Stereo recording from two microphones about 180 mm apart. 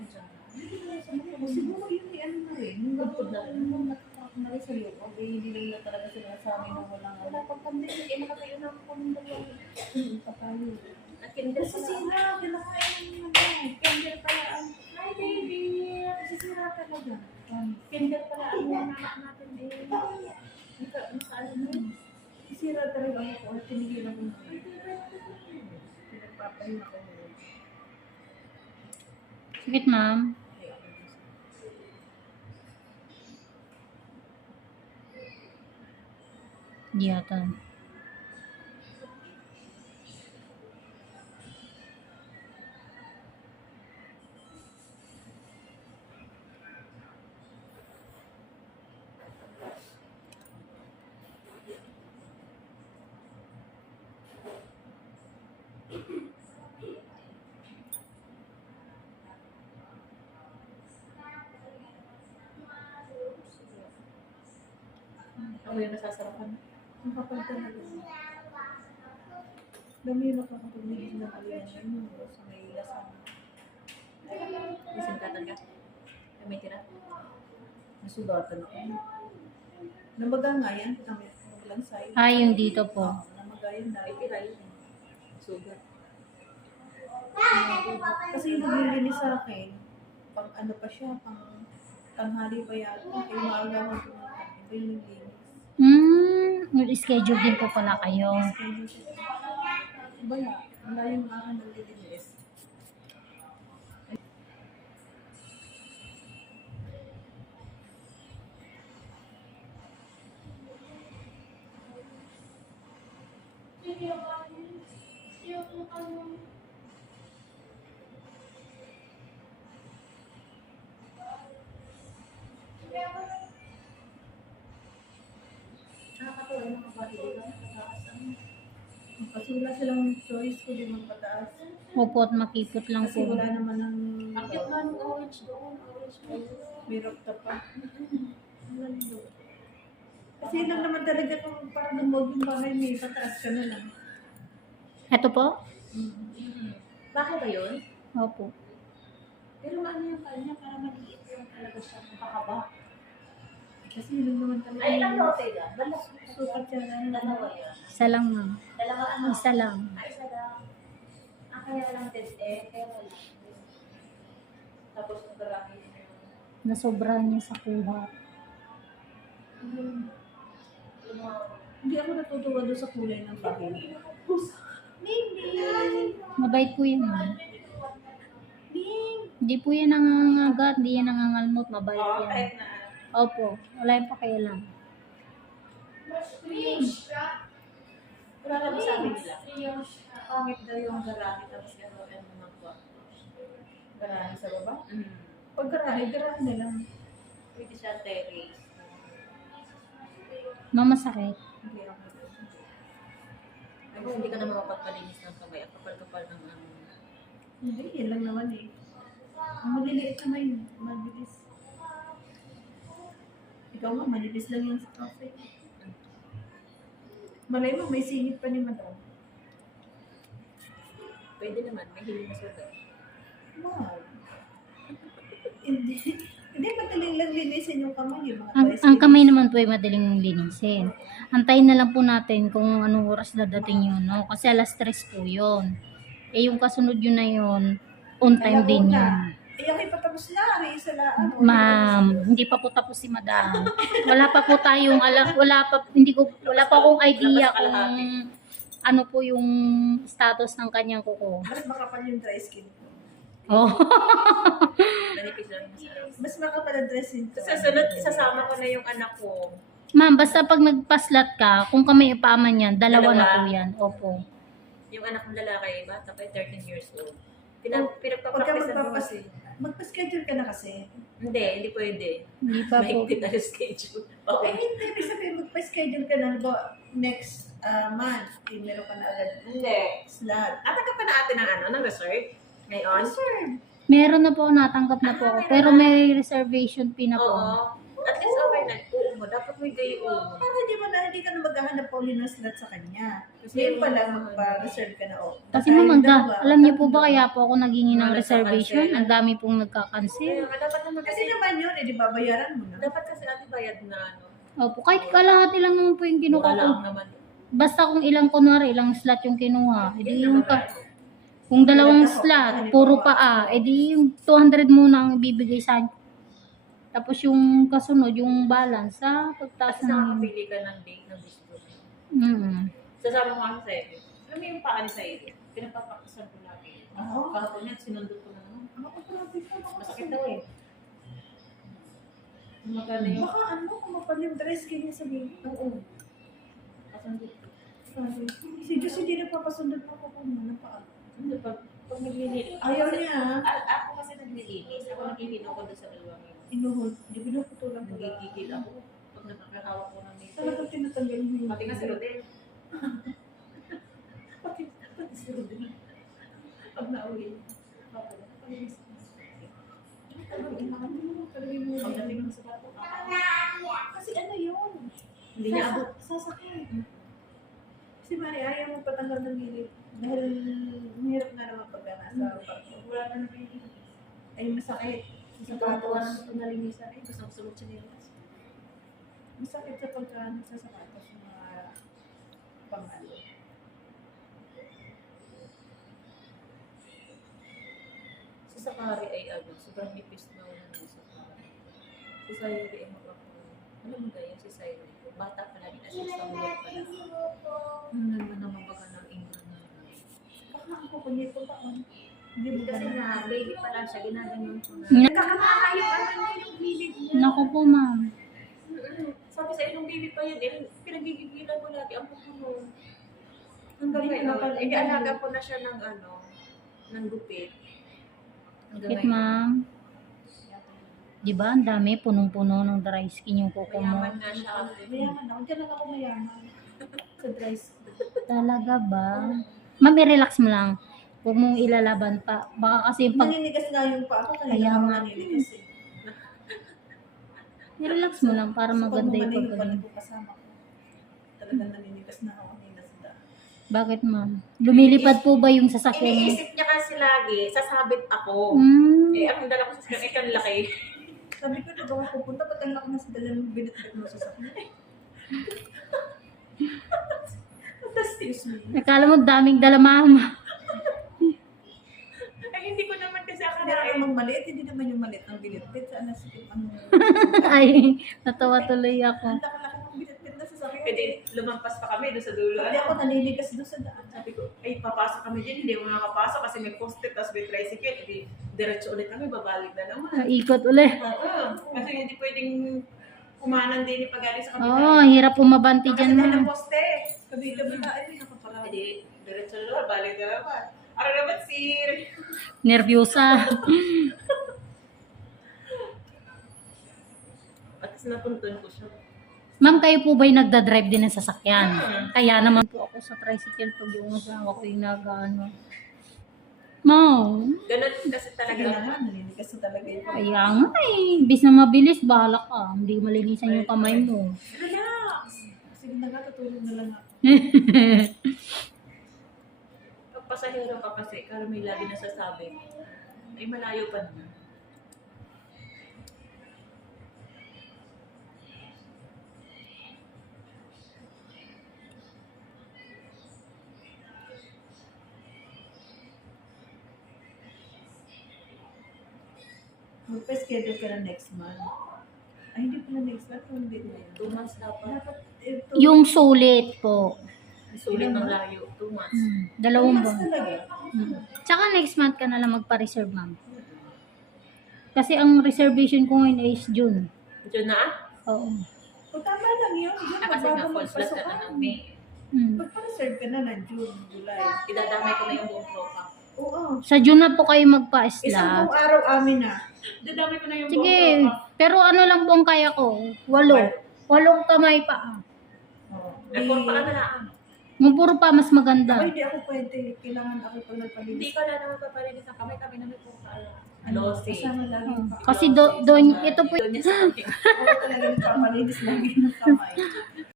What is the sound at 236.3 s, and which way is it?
A woman's voice, 75° right (ahead or behind).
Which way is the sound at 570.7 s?
75° right (ahead or behind).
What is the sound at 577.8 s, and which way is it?
A woman's voice, 70° right (ahead or behind).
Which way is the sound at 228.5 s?
70° right (ahead or behind).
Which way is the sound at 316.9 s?
65° right (ahead or behind).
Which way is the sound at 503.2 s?
70° right (ahead or behind).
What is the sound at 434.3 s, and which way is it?
A woman's voice, 60° right (ahead or behind).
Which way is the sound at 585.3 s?
75° right (ahead or behind).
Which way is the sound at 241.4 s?
75° right (ahead or behind).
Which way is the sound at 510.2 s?
65° right (ahead or behind).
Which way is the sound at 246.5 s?
80° right.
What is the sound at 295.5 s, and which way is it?
A woman's voice, 70° right (ahead or behind).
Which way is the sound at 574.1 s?
80° right.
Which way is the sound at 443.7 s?
70° right (ahead or behind).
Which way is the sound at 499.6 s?
70° right (ahead or behind).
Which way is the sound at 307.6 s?
65° right (ahead or behind).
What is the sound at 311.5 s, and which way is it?
A woman's voice, 70° right (ahead or behind).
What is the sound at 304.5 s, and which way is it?
A woman's voice, 60° right (ahead or behind).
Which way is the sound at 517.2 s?
85° right.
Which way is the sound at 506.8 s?
70° right (ahead or behind).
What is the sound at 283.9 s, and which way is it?
A woman's voice, 65° right (ahead or behind).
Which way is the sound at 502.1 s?
85° right.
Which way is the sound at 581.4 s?
60° left (ahead or behind).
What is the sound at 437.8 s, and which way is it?
A woman's voice, 65° right (ahead or behind).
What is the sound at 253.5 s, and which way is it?
A woman's voice, 70° right (ahead or behind).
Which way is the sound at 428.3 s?
65° right (ahead or behind).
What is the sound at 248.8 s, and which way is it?
A woman's voice, 80° right.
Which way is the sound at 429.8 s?
70° right (ahead or behind).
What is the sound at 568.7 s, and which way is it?
Speech, 90° left.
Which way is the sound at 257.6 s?
50° left (ahead or behind).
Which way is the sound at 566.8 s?
70° right (ahead or behind).